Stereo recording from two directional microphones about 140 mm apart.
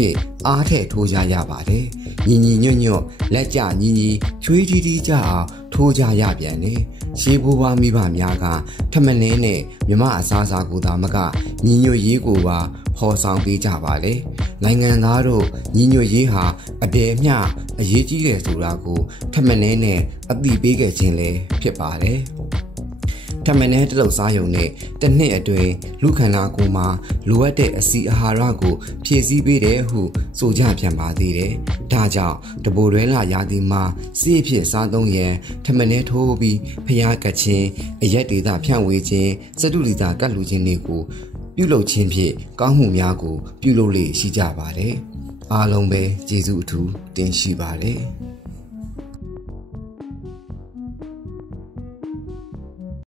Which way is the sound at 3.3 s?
40° right (ahead or behind).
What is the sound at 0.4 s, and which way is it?
Speech, 30° right (ahead or behind).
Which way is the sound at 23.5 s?
40° right (ahead or behind).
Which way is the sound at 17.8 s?
35° right (ahead or behind).